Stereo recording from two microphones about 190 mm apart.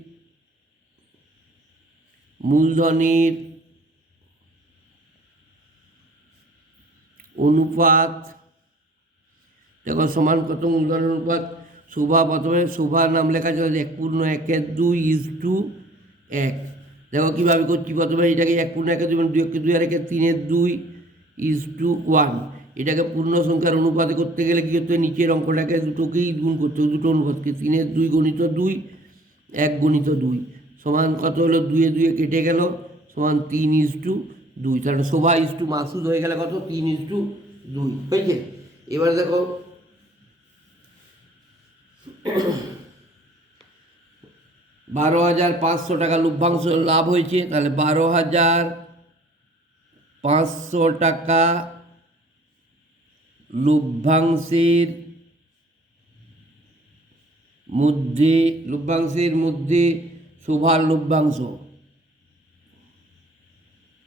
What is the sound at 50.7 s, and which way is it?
A man's voice, 35° right (ahead or behind).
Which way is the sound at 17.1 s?
45° right (ahead or behind).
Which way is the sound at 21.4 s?
50° right (ahead or behind).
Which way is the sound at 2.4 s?
45° right (ahead or behind).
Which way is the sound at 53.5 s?
40° right (ahead or behind).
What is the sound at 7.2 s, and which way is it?
Speech, 45° right (ahead or behind).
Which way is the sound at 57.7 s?
35° right (ahead or behind).